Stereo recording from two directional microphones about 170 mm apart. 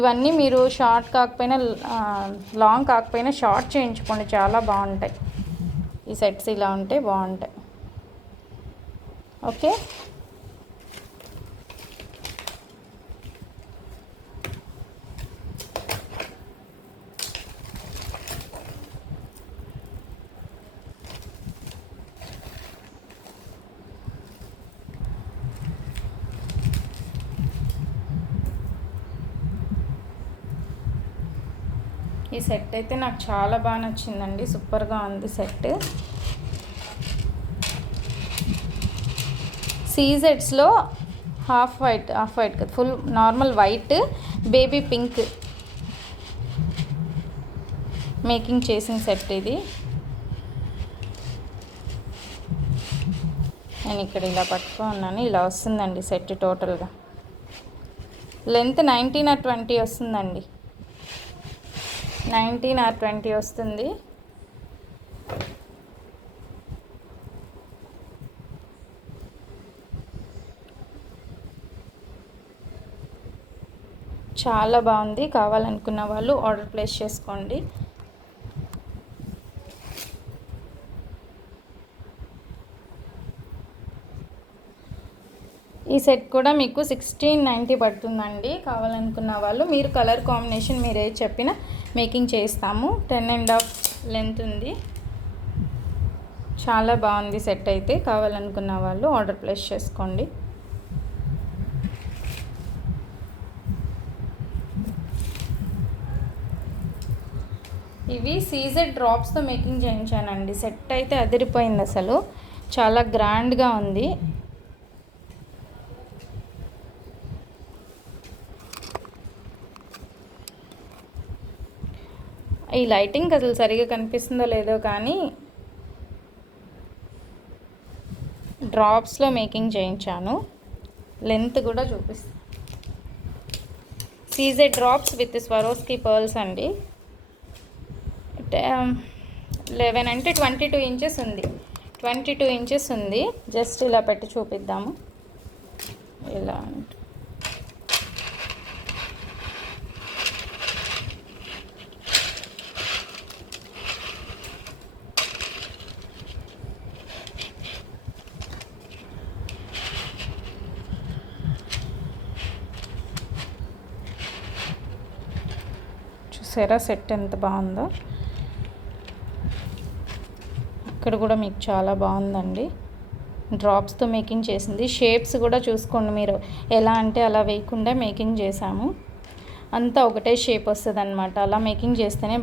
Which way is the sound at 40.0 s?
Centre (ahead or behind).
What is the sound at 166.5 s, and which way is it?
A woman's voice, centre (ahead or behind).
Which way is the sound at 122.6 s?
Centre (ahead or behind).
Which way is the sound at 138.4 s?
5° left (ahead or behind).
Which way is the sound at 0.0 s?
5° left (ahead or behind).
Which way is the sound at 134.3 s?
5° left (ahead or behind).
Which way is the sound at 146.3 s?
5° right (ahead or behind).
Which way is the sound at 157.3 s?
40° left (ahead or behind).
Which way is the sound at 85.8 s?
15° left (ahead or behind).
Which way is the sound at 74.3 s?
Centre (ahead or behind).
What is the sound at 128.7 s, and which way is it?
A woman's voice, 5° right (ahead or behind).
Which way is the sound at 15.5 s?
55° left (ahead or behind).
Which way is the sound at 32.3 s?
10° right (ahead or behind).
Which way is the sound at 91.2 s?
20° left (ahead or behind).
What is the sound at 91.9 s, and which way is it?
A woman's voice, 30° left (ahead or behind).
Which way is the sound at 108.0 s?
25° left (ahead or behind).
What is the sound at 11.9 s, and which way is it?
Typing, 50° left (ahead or behind).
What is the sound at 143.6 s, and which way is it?
A woman's voice, 15° left (ahead or behind).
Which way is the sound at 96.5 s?
10° left (ahead or behind).